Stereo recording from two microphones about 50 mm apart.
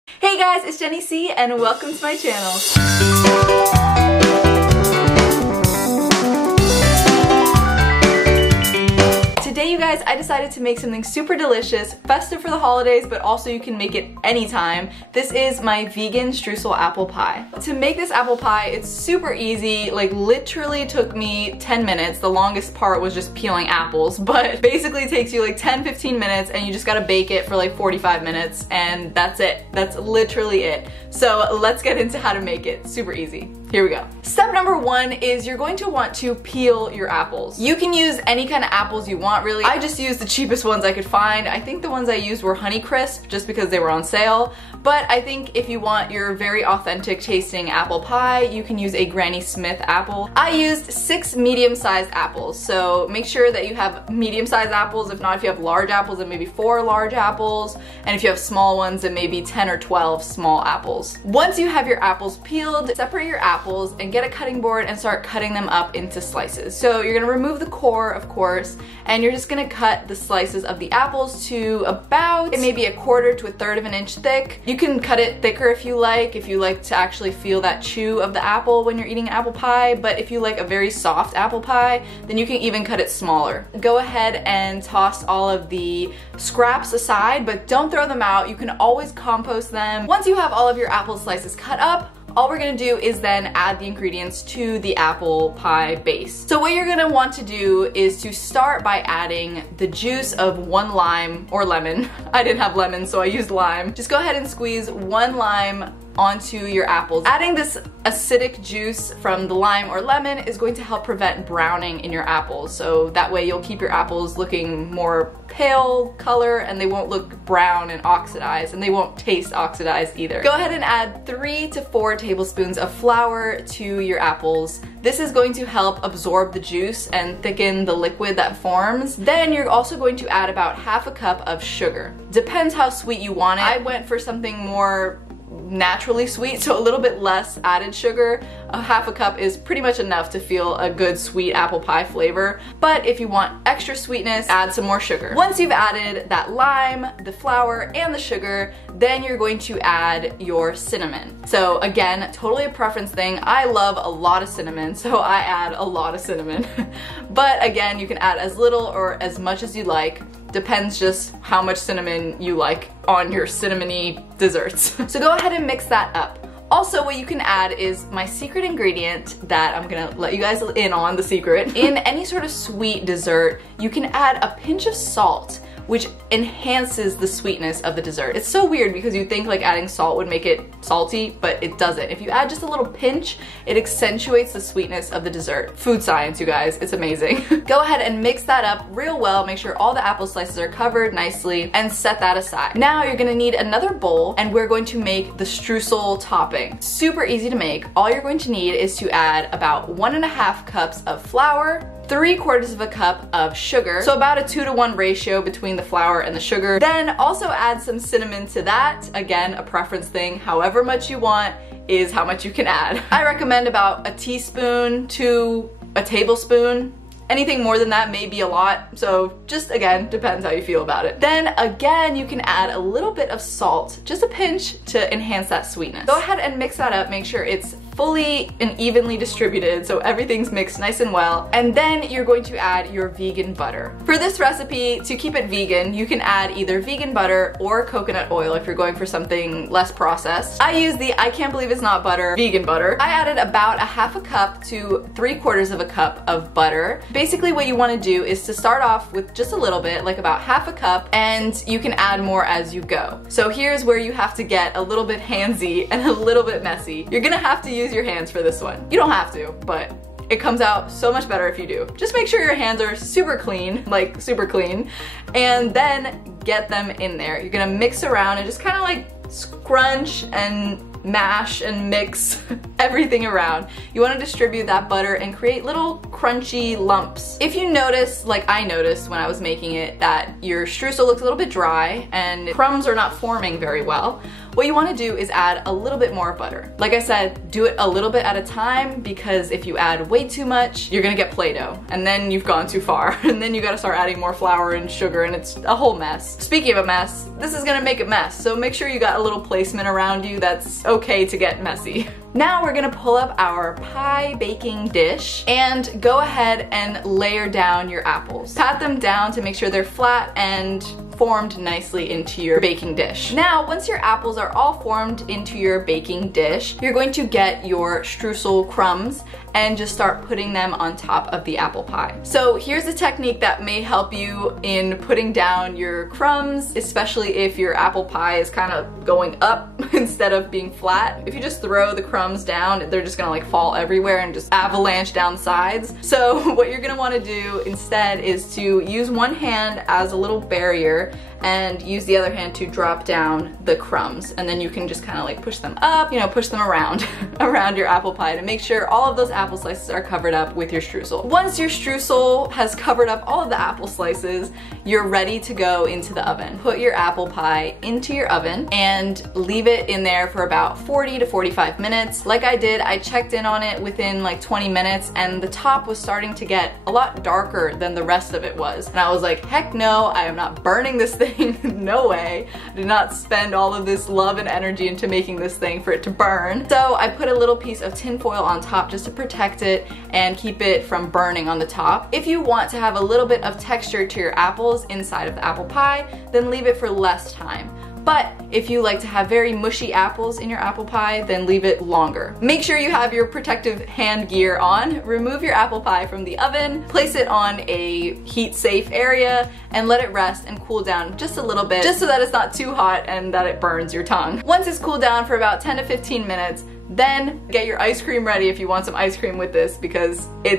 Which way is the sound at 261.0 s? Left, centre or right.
Centre.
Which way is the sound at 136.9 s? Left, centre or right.
Centre.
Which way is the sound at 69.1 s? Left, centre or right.
Centre.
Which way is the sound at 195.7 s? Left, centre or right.
Centre.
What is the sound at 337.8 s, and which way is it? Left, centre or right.
Speech, centre.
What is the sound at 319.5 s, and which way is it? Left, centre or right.
A woman's voice, centre.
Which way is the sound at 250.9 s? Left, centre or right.
Centre.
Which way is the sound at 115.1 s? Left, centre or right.
Centre.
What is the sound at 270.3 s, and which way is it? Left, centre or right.
A woman's voice, centre.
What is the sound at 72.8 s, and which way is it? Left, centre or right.
A woman's voice, centre.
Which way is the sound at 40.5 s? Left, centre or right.
Left.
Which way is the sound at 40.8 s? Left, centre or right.
Centre.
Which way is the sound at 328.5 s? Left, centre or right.
Left.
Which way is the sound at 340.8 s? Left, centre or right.
Left.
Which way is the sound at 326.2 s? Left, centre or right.
Centre.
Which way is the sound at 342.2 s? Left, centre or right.
Centre.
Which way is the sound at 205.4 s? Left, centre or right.
Left.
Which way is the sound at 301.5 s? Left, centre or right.
Centre.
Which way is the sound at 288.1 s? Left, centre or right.
Centre.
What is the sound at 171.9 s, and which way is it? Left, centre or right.
A woman's voice, centre.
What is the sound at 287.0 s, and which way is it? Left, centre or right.
A woman's voice, left.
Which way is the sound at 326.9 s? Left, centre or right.
Centre.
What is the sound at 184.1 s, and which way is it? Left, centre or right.
A woman's voice, left.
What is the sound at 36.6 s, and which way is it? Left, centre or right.
A woman's voice, centre.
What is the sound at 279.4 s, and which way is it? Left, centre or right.
A woman's voice, centre.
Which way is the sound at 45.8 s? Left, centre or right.
Centre.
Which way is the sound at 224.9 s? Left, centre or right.
Centre.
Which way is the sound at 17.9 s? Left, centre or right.
Centre.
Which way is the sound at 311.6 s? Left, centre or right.
Centre.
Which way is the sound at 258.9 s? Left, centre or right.
Centre.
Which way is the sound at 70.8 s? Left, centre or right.
Centre.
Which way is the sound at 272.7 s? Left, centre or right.
Centre.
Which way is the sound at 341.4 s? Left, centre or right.
Centre.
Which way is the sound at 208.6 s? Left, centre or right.
Centre.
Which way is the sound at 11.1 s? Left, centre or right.
Centre.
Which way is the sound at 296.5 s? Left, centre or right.
Centre.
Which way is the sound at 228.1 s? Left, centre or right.
Centre.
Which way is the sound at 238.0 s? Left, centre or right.
Centre.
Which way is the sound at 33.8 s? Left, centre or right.
Centre.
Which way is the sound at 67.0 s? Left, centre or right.
Centre.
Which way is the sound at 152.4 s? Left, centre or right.
Centre.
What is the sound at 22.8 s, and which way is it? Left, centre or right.
A woman's voice, centre.